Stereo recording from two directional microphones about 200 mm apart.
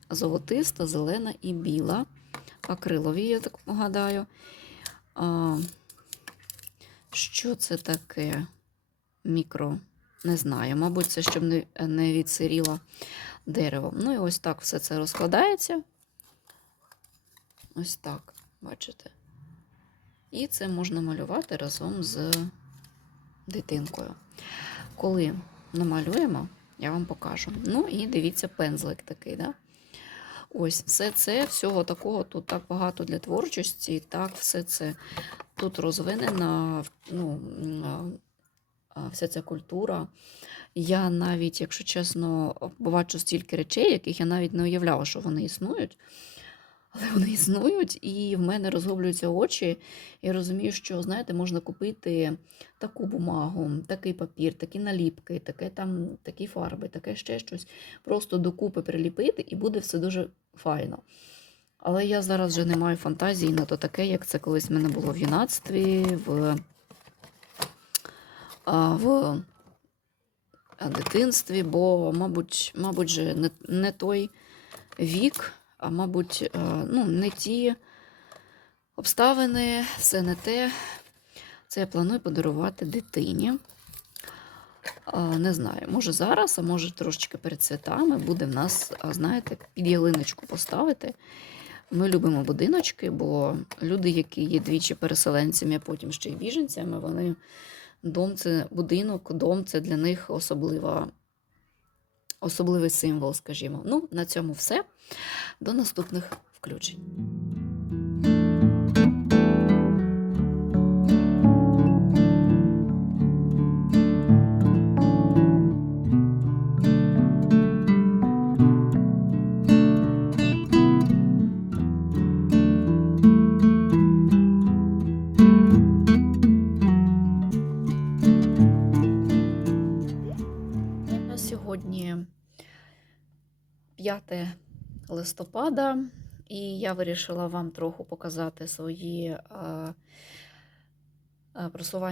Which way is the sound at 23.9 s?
45° left (ahead or behind).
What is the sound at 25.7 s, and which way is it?
Speech, 45° left (ahead or behind).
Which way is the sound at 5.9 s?
Centre (ahead or behind).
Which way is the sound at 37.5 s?
30° left (ahead or behind).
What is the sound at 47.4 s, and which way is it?
Speech, 45° left (ahead or behind).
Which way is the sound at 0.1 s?
45° left (ahead or behind).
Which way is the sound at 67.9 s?
50° left (ahead or behind).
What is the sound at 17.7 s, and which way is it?
Speech, 40° left (ahead or behind).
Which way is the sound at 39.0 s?
40° left (ahead or behind).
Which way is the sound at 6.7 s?
45° left (ahead or behind).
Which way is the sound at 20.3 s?
45° left (ahead or behind).